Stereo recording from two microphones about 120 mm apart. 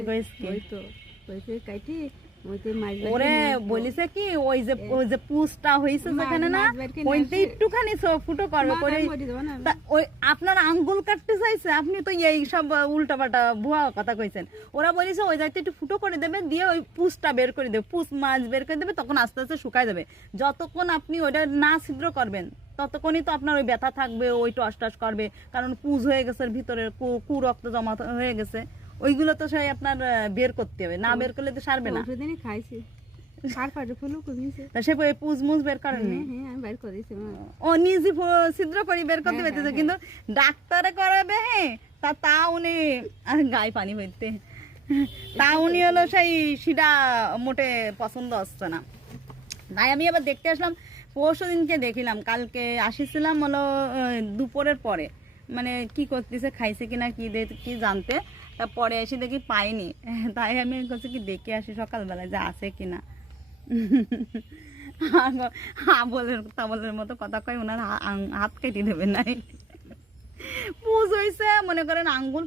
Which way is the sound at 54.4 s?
20° right (ahead or behind).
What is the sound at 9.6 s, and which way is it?
A woman's voice, 25° right (ahead or behind).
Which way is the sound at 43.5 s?
40° right (ahead or behind).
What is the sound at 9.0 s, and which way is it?
A woman's voice, 5° left (ahead or behind).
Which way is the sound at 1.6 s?
5° left (ahead or behind).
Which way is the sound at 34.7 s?
25° right (ahead or behind).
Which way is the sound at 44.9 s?
20° right (ahead or behind).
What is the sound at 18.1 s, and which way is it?
Speech, 20° right (ahead or behind).